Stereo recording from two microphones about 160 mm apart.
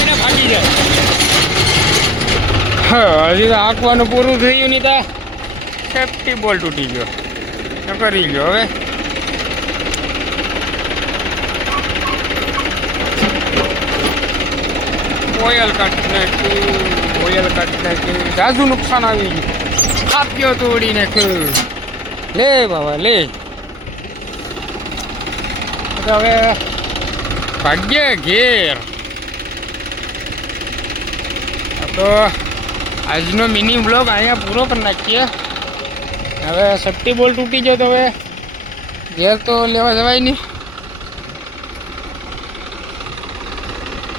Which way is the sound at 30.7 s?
70° right (ahead or behind).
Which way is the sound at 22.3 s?
30° right (ahead or behind).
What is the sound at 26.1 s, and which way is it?
Speech, 30° right (ahead or behind).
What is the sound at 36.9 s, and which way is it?
Speech, 40° right (ahead or behind).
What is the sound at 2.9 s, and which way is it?
Speech, 5° right (ahead or behind).